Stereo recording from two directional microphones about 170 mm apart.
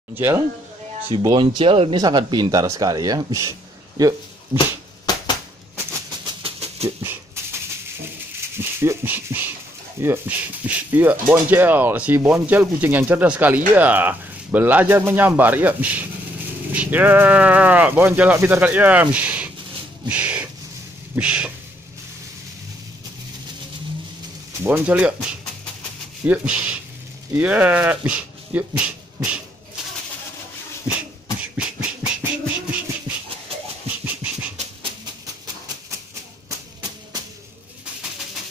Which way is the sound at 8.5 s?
15° right (ahead or behind).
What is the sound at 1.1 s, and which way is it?
Speech, 25° right (ahead or behind).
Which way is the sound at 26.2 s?
10° right (ahead or behind).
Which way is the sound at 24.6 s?
10° right (ahead or behind).